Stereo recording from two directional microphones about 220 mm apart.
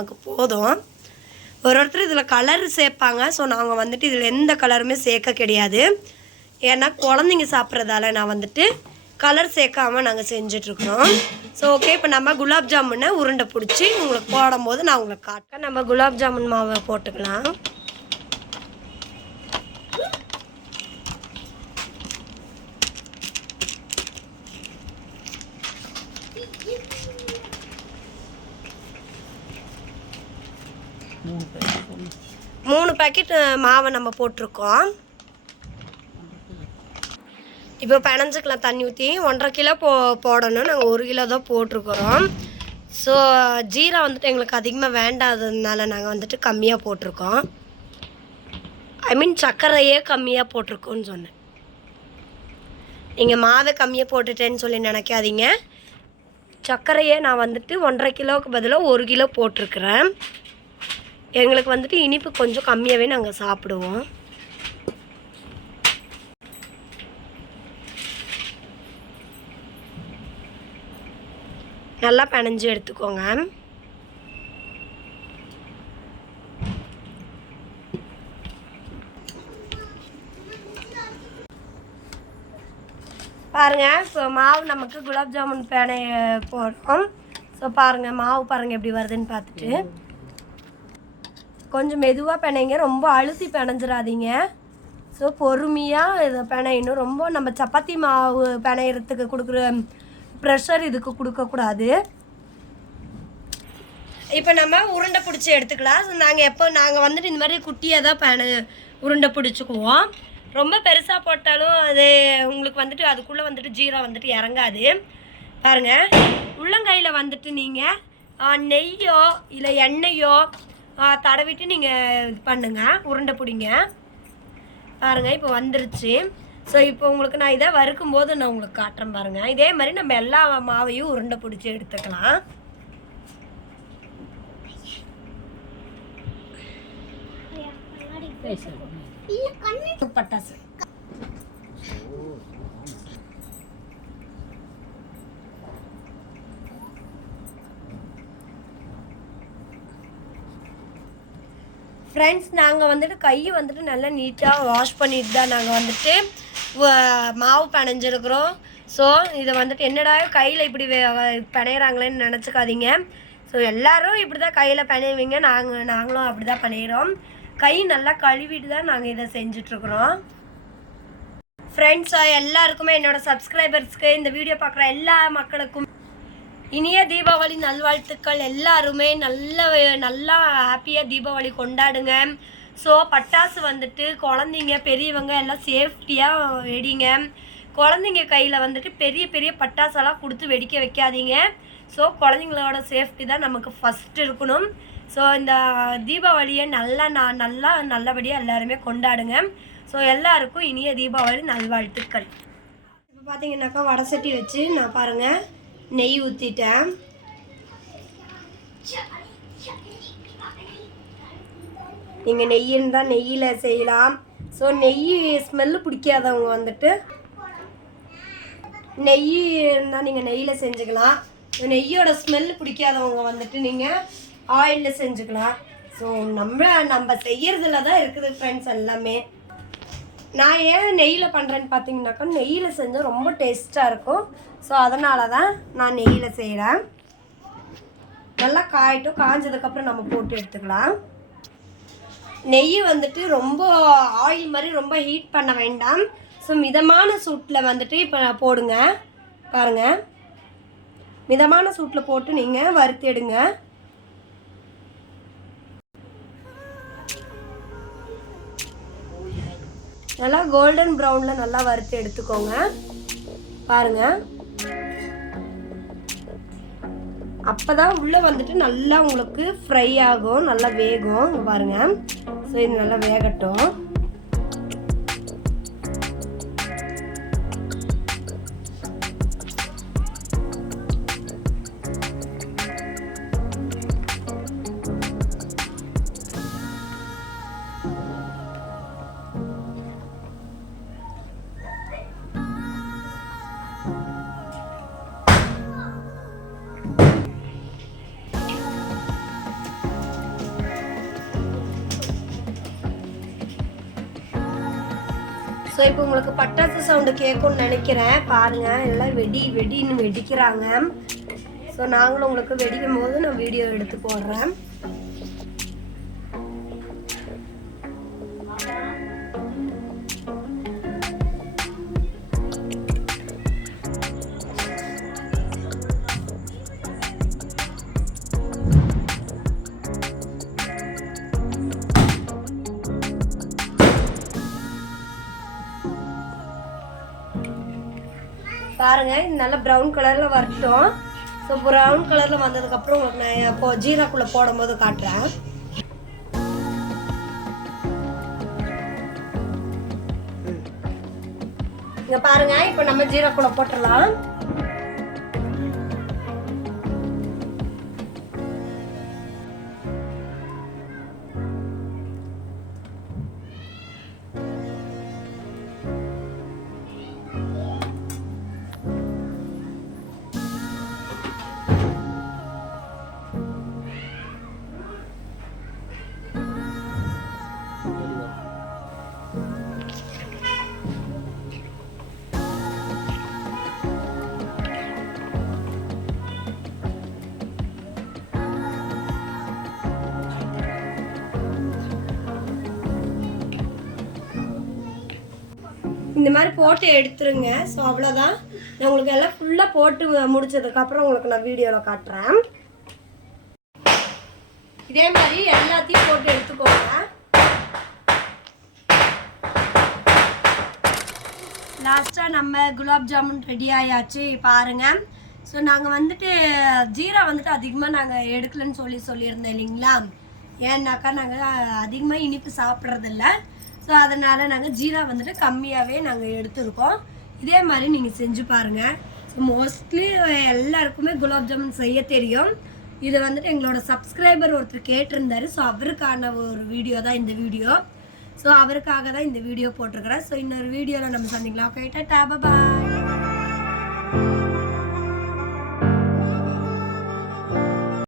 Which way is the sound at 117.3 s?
10° left (ahead or behind).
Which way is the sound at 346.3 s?
Centre (ahead or behind).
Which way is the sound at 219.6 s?
20° right (ahead or behind).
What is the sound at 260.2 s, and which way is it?
A woman's voice, 20° right (ahead or behind).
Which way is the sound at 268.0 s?
30° right (ahead or behind).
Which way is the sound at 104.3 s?
45° left (ahead or behind).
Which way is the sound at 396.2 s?
20° right (ahead or behind).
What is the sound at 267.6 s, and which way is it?
A woman's voice, 20° right (ahead or behind).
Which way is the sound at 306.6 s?
25° right (ahead or behind).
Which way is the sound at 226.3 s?
20° right (ahead or behind).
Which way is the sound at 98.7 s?
5° right (ahead or behind).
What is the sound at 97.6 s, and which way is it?
Speech, 10° left (ahead or behind).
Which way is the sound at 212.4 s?
20° right (ahead or behind).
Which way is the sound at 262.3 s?
Centre (ahead or behind).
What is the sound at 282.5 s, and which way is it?
Music, centre (ahead or behind).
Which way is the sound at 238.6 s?
30° right (ahead or behind).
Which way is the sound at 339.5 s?
20° right (ahead or behind).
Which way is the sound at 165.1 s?
35° left (ahead or behind).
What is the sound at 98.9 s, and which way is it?
Speech, 10° left (ahead or behind).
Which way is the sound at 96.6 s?
5° right (ahead or behind).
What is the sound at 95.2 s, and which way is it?
Speech, 5° right (ahead or behind).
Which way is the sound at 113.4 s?
10° left (ahead or behind).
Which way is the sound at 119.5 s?
50° left (ahead or behind).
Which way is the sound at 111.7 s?
50° left (ahead or behind).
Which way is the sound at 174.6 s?
15° left (ahead or behind).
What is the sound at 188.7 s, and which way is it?
A woman's voice, 35° left (ahead or behind).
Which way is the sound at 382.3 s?
Centre (ahead or behind).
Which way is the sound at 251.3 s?
30° right (ahead or behind).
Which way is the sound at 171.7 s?
30° left (ahead or behind).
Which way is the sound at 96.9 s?
10° left (ahead or behind).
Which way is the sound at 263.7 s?
20° right (ahead or behind).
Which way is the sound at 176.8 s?
30° left (ahead or behind).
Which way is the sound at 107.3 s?
20° left (ahead or behind).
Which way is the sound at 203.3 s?
25° right (ahead or behind).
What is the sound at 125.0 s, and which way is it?
A woman's voice, 55° left (ahead or behind).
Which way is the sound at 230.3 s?
25° right (ahead or behind).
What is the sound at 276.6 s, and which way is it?
Music, centre (ahead or behind).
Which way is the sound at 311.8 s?
20° right (ahead or behind).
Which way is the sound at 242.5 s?
25° right (ahead or behind).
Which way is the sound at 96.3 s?
10° left (ahead or behind).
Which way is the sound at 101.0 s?
5° right (ahead or behind).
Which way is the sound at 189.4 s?
35° left (ahead or behind).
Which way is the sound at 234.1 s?
5° right (ahead or behind).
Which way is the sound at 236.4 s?
5° right (ahead or behind).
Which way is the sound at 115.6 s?
50° left (ahead or behind).